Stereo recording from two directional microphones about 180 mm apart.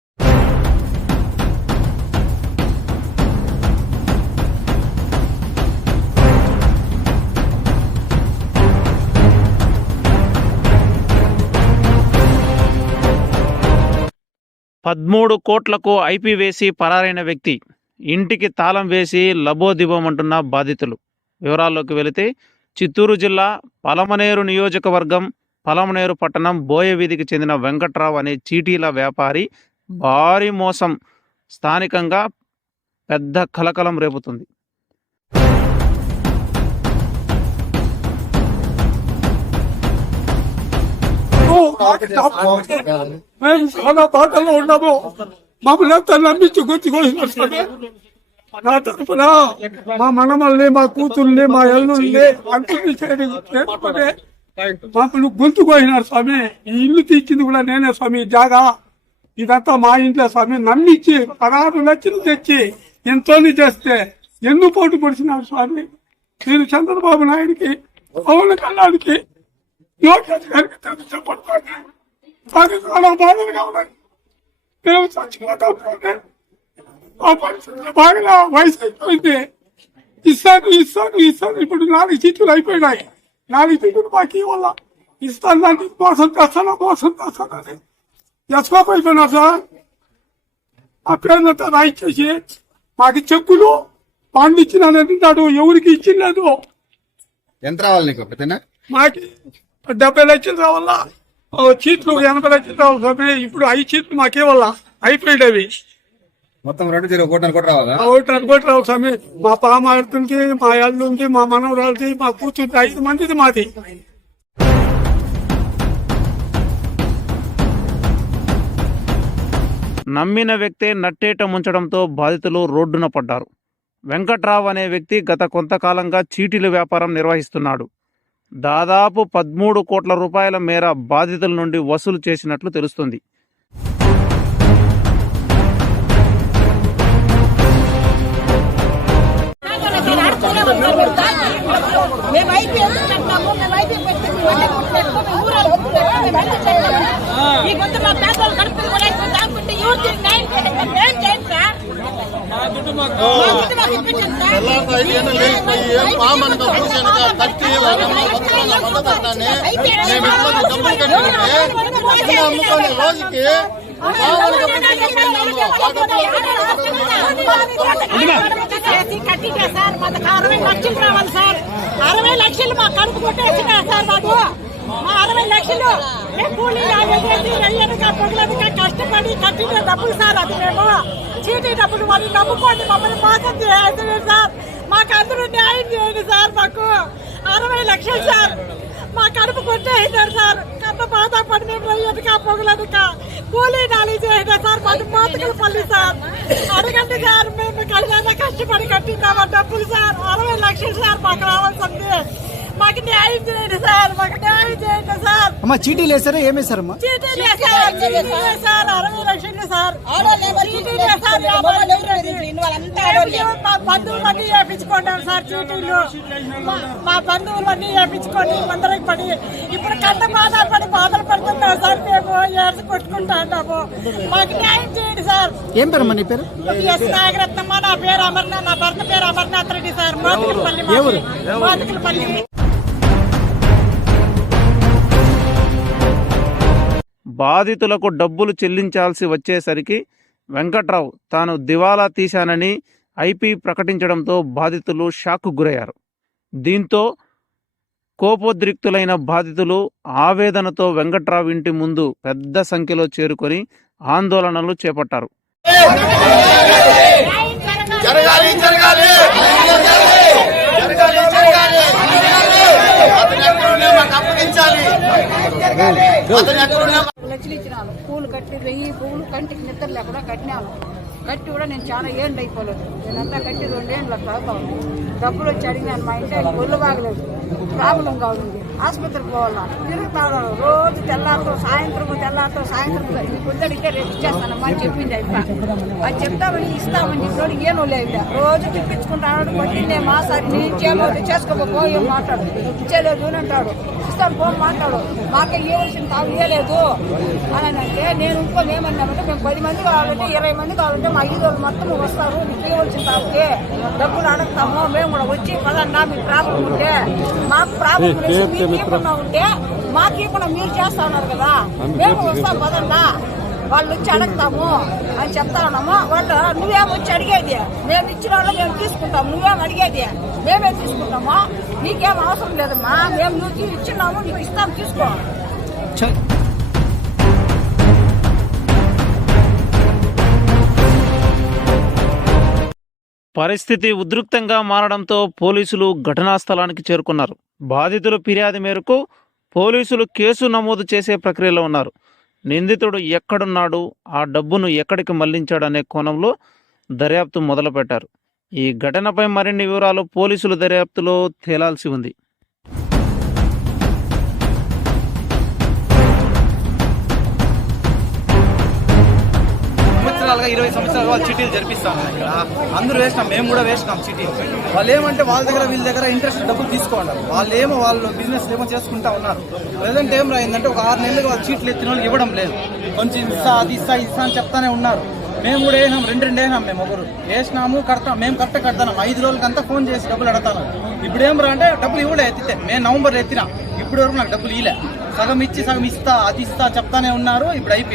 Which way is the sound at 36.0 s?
Centre (ahead or behind).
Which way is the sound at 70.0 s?
15° right (ahead or behind).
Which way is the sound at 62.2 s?
15° right (ahead or behind).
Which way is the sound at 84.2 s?
20° right (ahead or behind).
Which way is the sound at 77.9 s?
10° right (ahead or behind).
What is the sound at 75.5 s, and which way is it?
A woman's voice, 15° right (ahead or behind).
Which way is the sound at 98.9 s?
Centre (ahead or behind).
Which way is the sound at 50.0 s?
Centre (ahead or behind).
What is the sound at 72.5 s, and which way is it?
A woman's voice, 20° right (ahead or behind).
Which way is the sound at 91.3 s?
15° right (ahead or behind).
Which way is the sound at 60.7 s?
Centre (ahead or behind).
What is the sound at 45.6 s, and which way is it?
A woman's voice, centre (ahead or behind).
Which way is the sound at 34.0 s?
20° left (ahead or behind).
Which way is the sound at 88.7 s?
15° right (ahead or behind).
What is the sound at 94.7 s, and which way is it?
Speech, 15° right (ahead or behind).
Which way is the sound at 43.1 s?
Centre (ahead or behind).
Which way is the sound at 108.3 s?
Centre (ahead or behind).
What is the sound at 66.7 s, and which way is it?
A man's voice, 20° right (ahead or behind).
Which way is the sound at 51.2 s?
15° right (ahead or behind).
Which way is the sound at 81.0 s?
20° right (ahead or behind).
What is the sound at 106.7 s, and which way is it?
Speech, 70° left (ahead or behind).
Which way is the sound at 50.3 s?
10° right (ahead or behind).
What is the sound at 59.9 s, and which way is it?
A man's voice, 20° right (ahead or behind).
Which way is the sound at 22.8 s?
Centre (ahead or behind).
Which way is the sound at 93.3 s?
15° right (ahead or behind).